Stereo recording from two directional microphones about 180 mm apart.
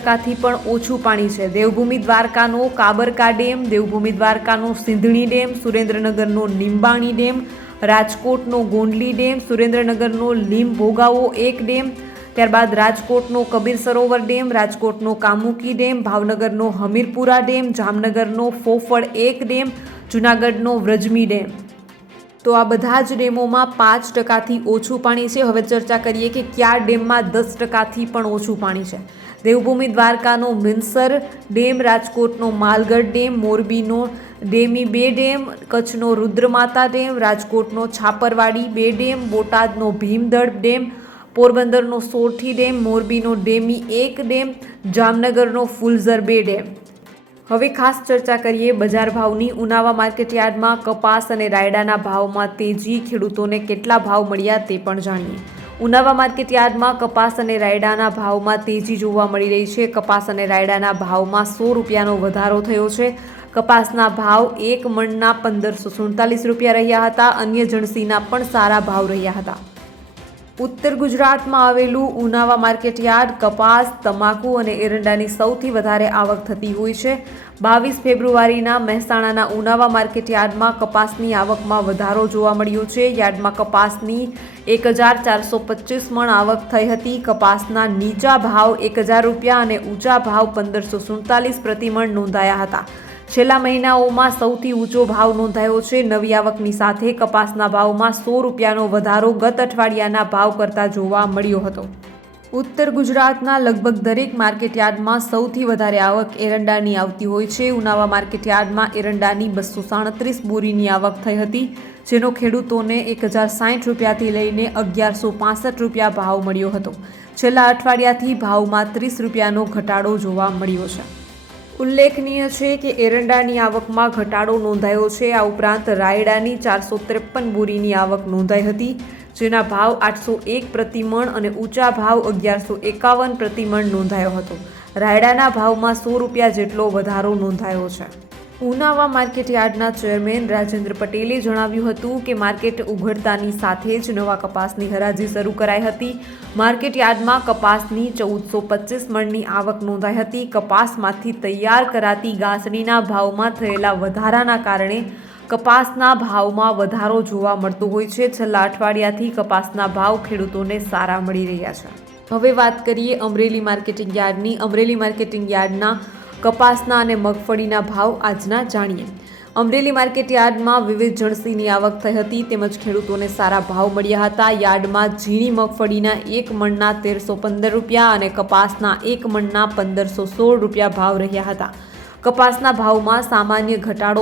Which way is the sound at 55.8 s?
10° right (ahead or behind).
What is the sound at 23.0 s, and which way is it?
A woman's voice, 15° right (ahead or behind).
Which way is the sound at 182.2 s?
15° right (ahead or behind).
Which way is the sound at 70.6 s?
15° right (ahead or behind).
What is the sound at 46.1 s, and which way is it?
A woman's voice, 15° right (ahead or behind).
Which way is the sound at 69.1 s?
20° right (ahead or behind).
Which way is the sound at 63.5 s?
10° right (ahead or behind).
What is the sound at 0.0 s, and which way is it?
A woman's voice, 10° right (ahead or behind).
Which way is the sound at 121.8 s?
15° right (ahead or behind).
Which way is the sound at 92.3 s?
15° right (ahead or behind).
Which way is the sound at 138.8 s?
15° right (ahead or behind).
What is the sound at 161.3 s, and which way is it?
A woman's voice, 15° right (ahead or behind).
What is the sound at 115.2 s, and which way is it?
A woman's voice, 15° right (ahead or behind).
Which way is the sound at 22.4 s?
15° right (ahead or behind).